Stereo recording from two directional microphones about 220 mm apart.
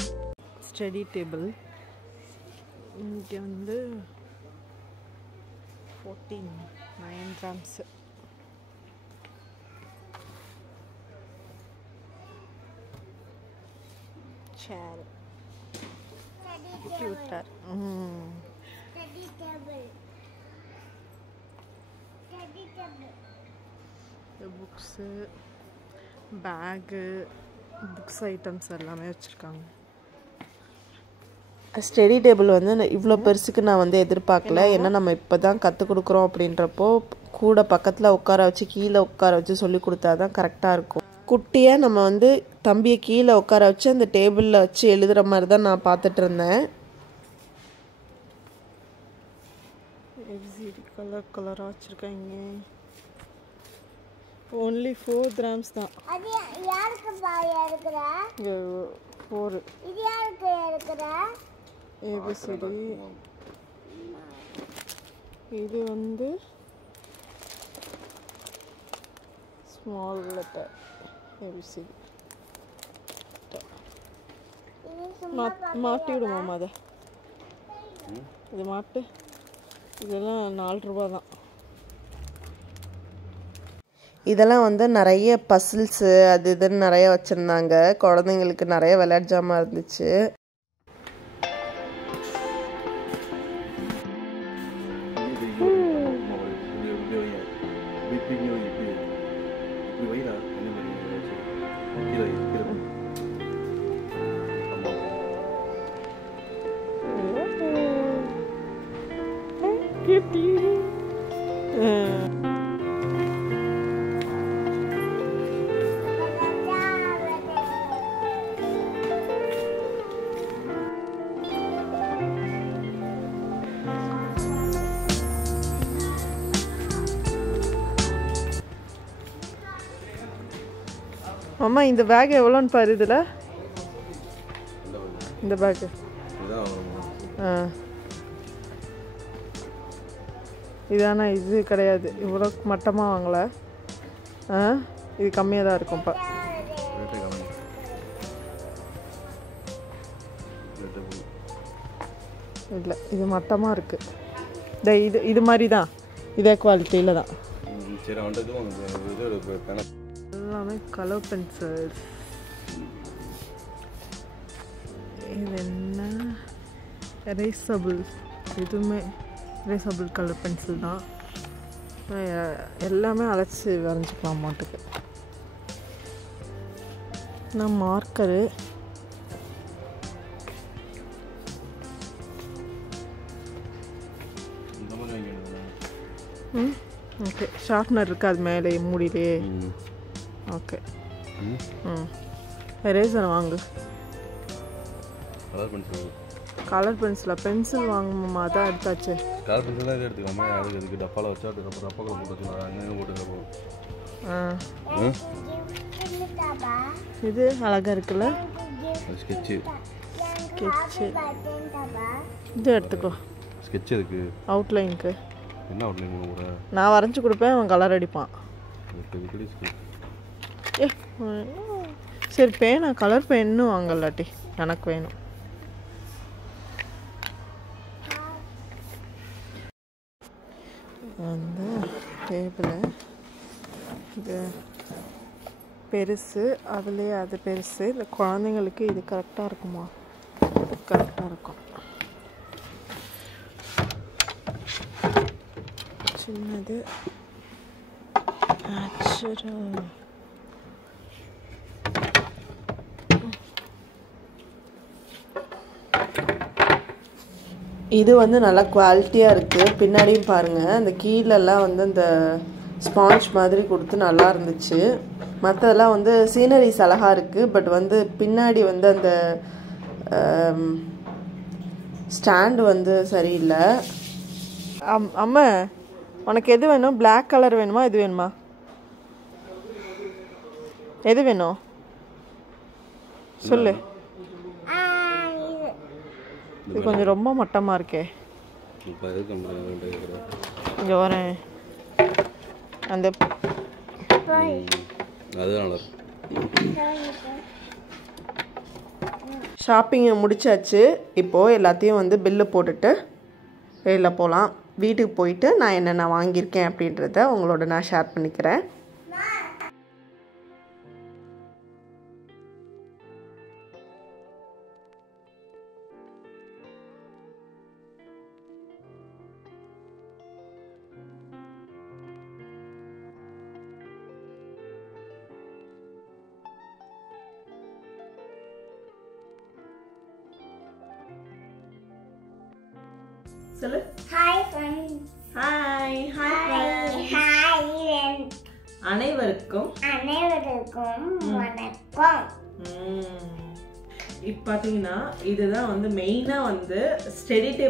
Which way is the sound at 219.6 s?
15° right (ahead or behind).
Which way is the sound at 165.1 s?
Centre (ahead or behind).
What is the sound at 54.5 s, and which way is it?
Speech, 30° left (ahead or behind).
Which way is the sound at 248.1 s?
20° left (ahead or behind).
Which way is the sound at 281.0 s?
5° right (ahead or behind).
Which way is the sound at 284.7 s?
55° left (ahead or behind).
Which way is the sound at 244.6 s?
10° left (ahead or behind).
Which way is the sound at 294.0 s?
20° left (ahead or behind).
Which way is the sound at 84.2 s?
15° right (ahead or behind).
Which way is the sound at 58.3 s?
15° left (ahead or behind).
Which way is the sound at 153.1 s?
15° left (ahead or behind).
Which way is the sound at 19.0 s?
50° right (ahead or behind).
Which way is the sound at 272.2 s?
15° right (ahead or behind).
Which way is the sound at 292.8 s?
Centre (ahead or behind).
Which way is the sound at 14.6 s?
5° left (ahead or behind).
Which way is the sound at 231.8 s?
Centre (ahead or behind).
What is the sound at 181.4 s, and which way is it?
Music, centre (ahead or behind).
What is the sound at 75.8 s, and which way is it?
Speech, 25° left (ahead or behind).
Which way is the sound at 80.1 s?
25° left (ahead or behind).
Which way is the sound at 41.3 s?
25° right (ahead or behind).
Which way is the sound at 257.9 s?
20° right (ahead or behind).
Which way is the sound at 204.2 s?
Centre (ahead or behind).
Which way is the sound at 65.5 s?
20° left (ahead or behind).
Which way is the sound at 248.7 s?
Centre (ahead or behind).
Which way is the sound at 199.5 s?
45° left (ahead or behind).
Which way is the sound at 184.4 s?
Centre (ahead or behind).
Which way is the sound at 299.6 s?
5° right (ahead or behind).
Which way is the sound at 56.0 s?
20° right (ahead or behind).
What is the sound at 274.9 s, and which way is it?
Speech, 5° right (ahead or behind).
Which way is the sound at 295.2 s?
50° left (ahead or behind).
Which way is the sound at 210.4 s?
Centre (ahead or behind).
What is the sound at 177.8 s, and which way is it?
Speech, 15° right (ahead or behind).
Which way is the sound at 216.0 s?
45° left (ahead or behind).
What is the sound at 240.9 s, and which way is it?
Speech, 5° left (ahead or behind).